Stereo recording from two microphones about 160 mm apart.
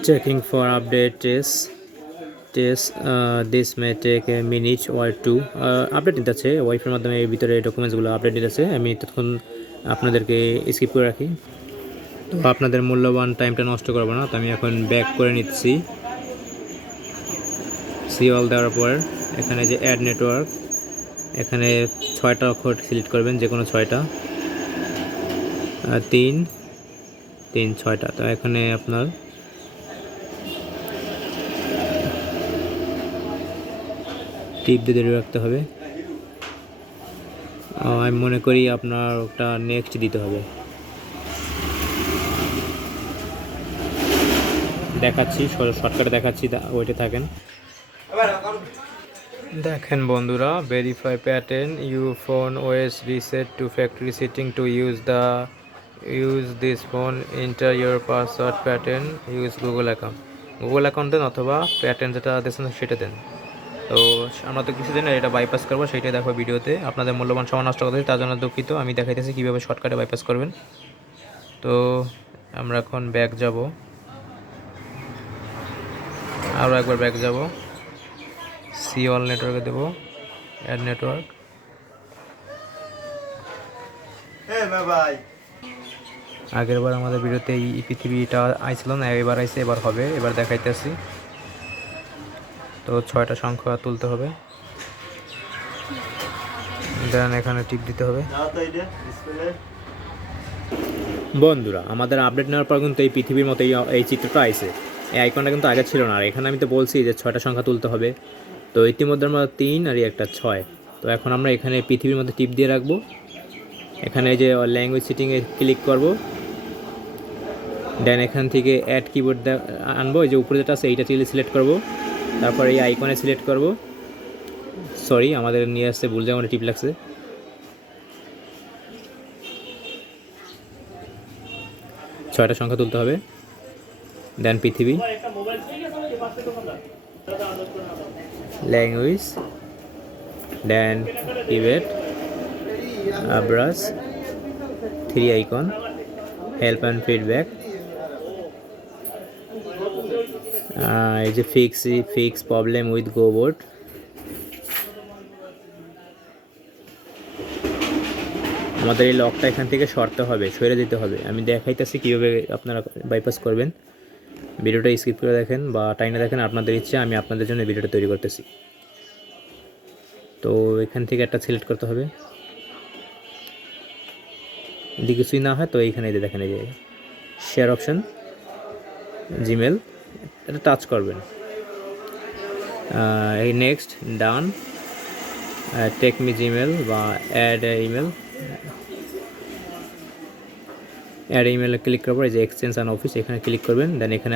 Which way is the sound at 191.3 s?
35° left (ahead or behind).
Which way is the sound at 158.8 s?
25° left (ahead or behind).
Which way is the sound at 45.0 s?
35° left (ahead or behind).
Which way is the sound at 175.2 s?
30° left (ahead or behind).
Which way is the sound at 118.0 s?
25° left (ahead or behind).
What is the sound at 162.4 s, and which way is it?
Speech, 25° left (ahead or behind).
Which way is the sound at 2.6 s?
25° left (ahead or behind).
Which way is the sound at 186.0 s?
40° left (ahead or behind).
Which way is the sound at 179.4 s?
25° left (ahead or behind).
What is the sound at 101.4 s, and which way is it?
Speech, 25° left (ahead or behind).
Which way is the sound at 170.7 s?
30° left (ahead or behind).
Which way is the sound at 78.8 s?
Centre (ahead or behind).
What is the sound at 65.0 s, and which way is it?
A man's voice, centre (ahead or behind).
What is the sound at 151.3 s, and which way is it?
Speech, 30° left (ahead or behind).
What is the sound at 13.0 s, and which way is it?
Speech, 35° left (ahead or behind).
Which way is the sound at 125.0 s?
35° left (ahead or behind).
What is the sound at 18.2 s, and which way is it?
Speech, 40° left (ahead or behind).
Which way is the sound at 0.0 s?
25° left (ahead or behind).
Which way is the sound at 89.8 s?
15° right (ahead or behind).